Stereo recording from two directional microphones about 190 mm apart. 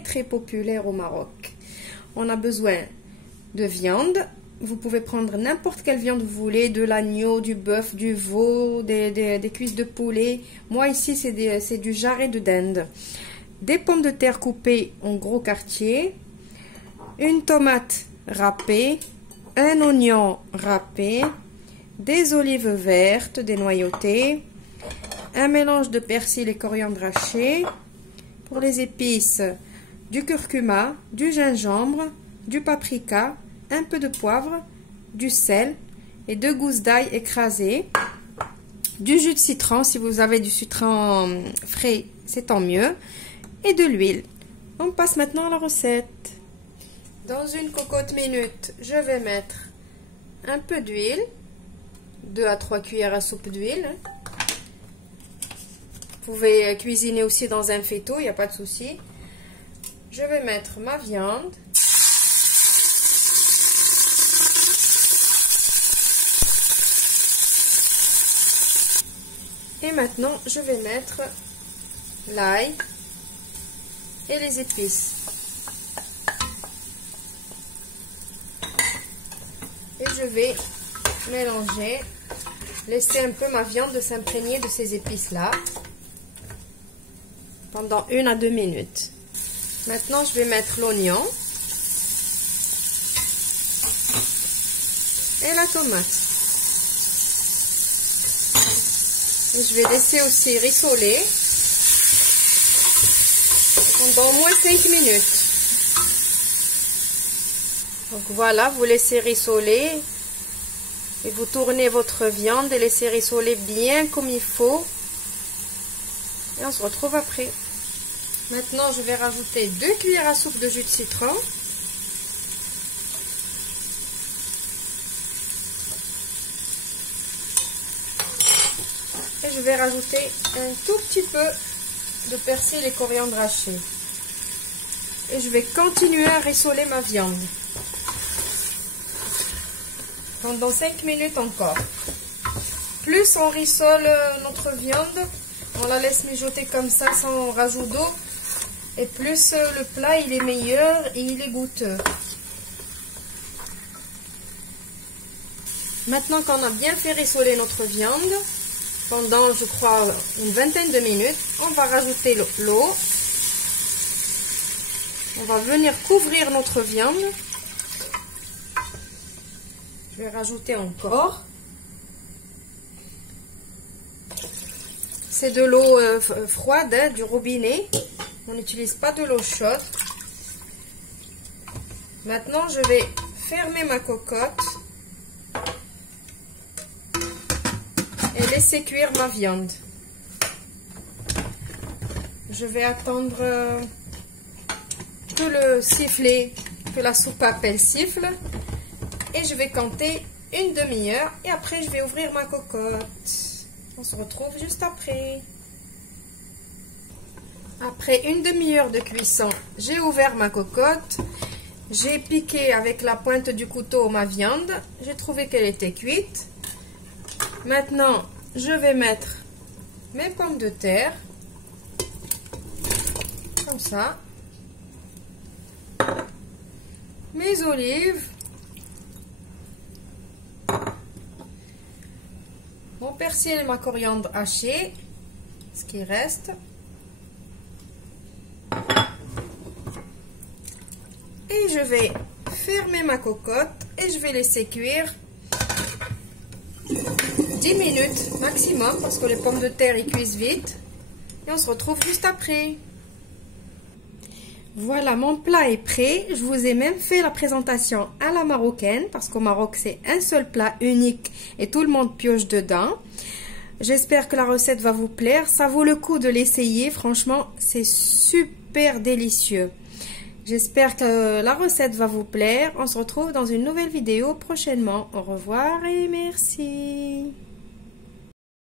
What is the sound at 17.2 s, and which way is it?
A woman's voice, 55° left (ahead or behind).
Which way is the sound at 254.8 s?
40° left (ahead or behind).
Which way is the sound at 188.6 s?
55° left (ahead or behind).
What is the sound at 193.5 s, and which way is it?
Speech, 55° left (ahead or behind).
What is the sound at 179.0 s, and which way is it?
Speech, 55° left (ahead or behind).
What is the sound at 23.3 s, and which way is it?
A woman's voice, 55° left (ahead or behind).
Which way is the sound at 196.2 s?
60° left (ahead or behind).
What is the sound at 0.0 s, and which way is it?
A woman's voice, 55° left (ahead or behind).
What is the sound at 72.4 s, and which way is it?
Speech, 60° left (ahead or behind).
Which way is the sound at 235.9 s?
55° left (ahead or behind).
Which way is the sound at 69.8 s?
55° left (ahead or behind).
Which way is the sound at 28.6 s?
50° left (ahead or behind).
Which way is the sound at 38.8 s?
50° left (ahead or behind).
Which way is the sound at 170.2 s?
50° left (ahead or behind).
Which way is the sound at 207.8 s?
55° left (ahead or behind).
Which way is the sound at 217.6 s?
55° left (ahead or behind).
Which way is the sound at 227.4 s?
55° left (ahead or behind).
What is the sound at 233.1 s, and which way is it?
A woman's voice, 55° left (ahead or behind).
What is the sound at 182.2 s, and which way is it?
Dishes, 50° left (ahead or behind).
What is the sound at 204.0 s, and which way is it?
A woman's voice, 55° left (ahead or behind).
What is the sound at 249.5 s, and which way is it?
A woman's voice, 55° left (ahead or behind).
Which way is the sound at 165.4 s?
60° left (ahead or behind).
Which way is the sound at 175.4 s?
60° left (ahead or behind).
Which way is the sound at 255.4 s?
50° left (ahead or behind).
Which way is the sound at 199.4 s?
55° left (ahead or behind).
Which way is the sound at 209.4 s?
60° left (ahead or behind).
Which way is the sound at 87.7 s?
50° left (ahead or behind).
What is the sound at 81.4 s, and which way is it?
A woman's voice, 45° left (ahead or behind).